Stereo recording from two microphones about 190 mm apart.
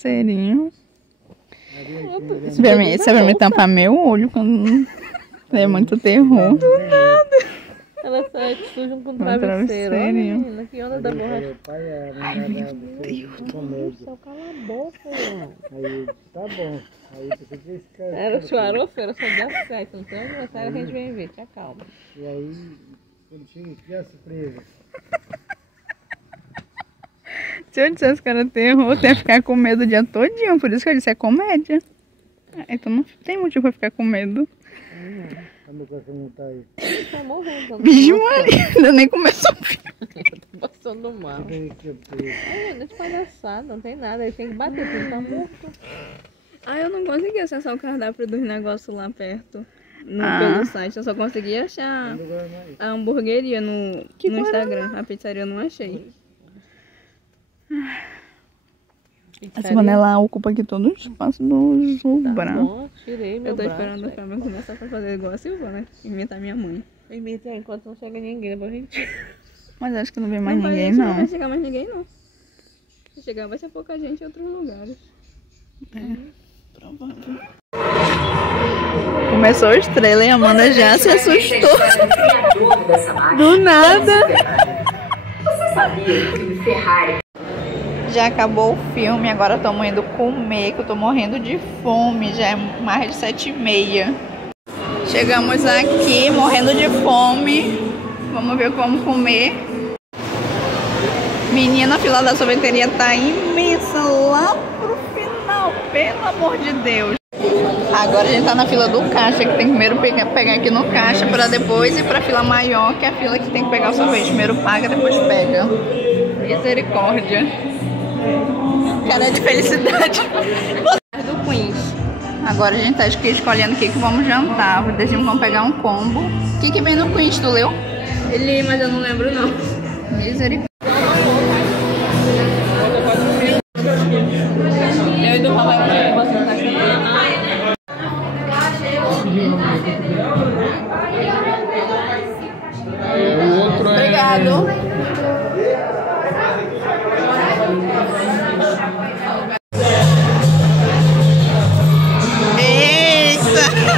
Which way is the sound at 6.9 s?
65° left (ahead or behind).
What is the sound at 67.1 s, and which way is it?
A woman's voice, 50° right (ahead or behind).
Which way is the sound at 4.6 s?
60° left (ahead or behind).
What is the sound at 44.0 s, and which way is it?
Speech, 70° right (ahead or behind).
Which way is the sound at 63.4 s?
65° left (ahead or behind).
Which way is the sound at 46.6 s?
80° left.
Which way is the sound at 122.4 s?
20° right (ahead or behind).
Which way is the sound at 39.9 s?
65° right (ahead or behind).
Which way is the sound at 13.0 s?
45° right (ahead or behind).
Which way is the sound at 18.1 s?
60° right (ahead or behind).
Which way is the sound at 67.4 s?
30° right (ahead or behind).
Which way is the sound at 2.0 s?
70° right (ahead or behind).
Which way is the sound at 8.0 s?
65° right (ahead or behind).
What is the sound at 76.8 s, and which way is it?
Speech, 30° left (ahead or behind).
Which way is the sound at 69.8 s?
20° right (ahead or behind).